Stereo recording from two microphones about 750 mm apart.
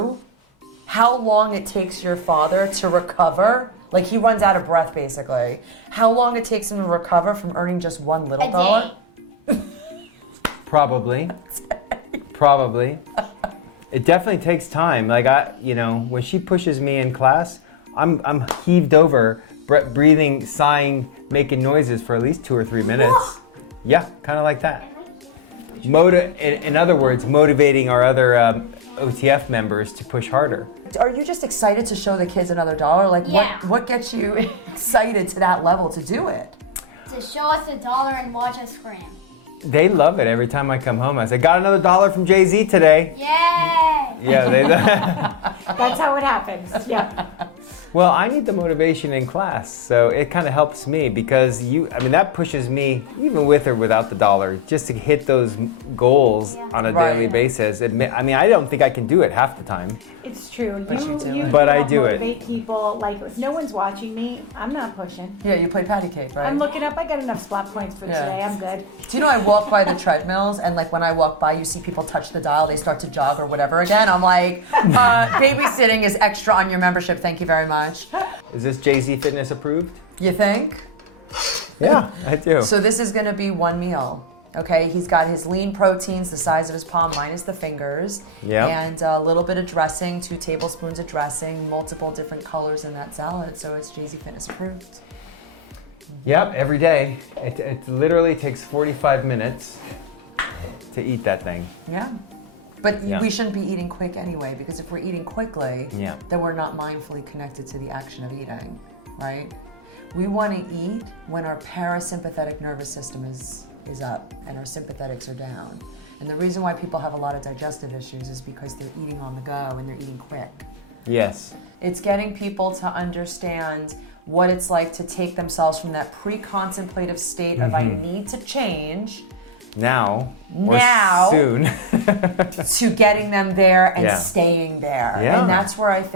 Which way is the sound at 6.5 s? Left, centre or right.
Right.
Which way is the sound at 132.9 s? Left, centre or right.
Right.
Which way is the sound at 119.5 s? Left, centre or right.
Right.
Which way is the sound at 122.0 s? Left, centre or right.
Right.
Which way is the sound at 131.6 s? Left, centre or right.
Left.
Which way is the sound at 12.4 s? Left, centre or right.
Left.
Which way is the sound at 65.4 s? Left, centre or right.
Right.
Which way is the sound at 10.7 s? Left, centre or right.
Left.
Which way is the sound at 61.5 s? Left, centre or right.
Left.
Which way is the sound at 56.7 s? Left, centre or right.
Left.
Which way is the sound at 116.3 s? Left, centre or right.
Right.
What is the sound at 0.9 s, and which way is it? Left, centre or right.
A woman's voice, right.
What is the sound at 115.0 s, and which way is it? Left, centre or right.
A woman's voice, right.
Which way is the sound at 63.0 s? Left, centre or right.
Centre.